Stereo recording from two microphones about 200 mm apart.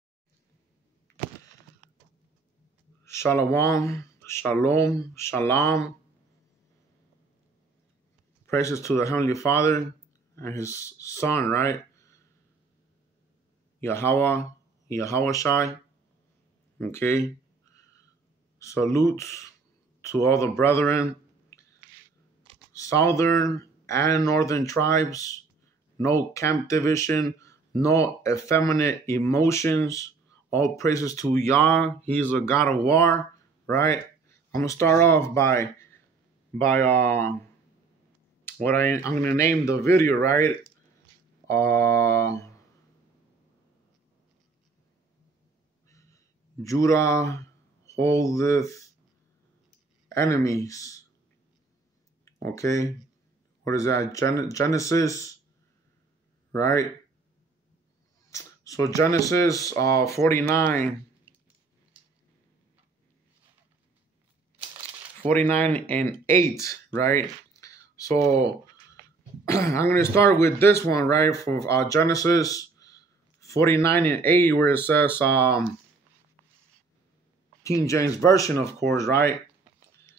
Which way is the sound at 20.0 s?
15° left (ahead or behind).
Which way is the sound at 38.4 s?
10° left (ahead or behind).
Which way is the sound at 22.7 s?
15° left (ahead or behind).